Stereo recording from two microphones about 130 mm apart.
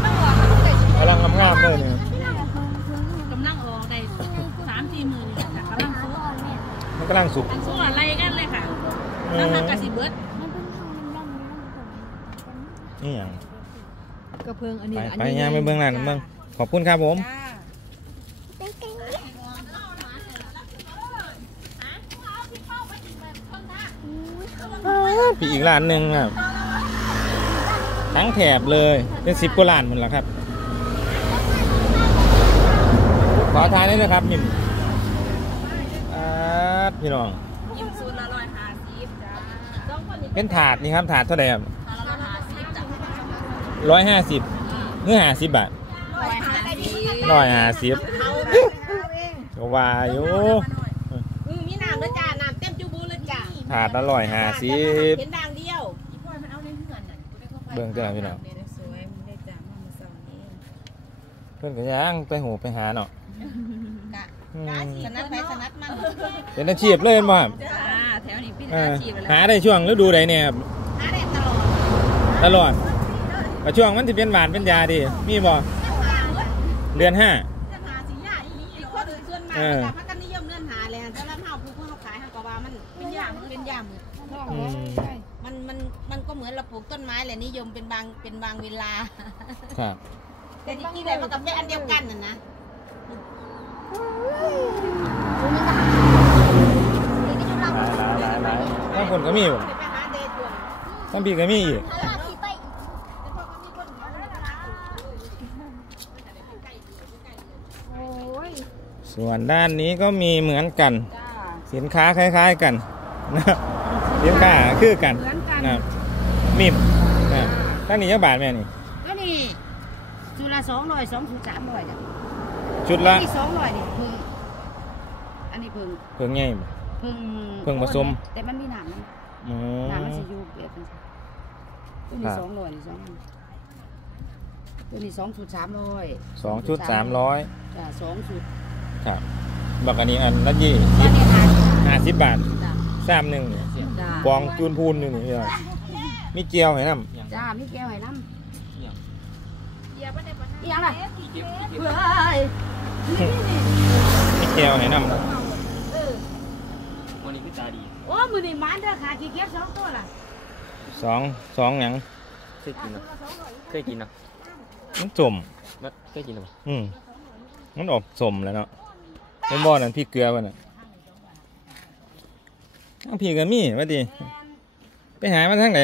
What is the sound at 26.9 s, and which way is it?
Vehicle, centre (ahead or behind).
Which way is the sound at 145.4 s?
20° right (ahead or behind).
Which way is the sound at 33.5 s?
40° left (ahead or behind).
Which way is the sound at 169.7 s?
60° left (ahead or behind).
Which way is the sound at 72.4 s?
60° left (ahead or behind).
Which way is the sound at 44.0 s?
45° left (ahead or behind).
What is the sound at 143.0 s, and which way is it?
Speech, 55° left (ahead or behind).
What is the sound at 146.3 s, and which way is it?
Speech, 35° left (ahead or behind).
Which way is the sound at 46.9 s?
50° left (ahead or behind).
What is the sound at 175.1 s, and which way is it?
Speech, 70° left (ahead or behind).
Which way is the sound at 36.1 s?
35° left (ahead or behind).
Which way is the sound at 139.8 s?
40° left (ahead or behind).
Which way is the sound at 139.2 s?
10° right (ahead or behind).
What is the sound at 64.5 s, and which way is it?
Speech, 30° left (ahead or behind).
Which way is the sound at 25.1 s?
35° left (ahead or behind).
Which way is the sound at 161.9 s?
10° left (ahead or behind).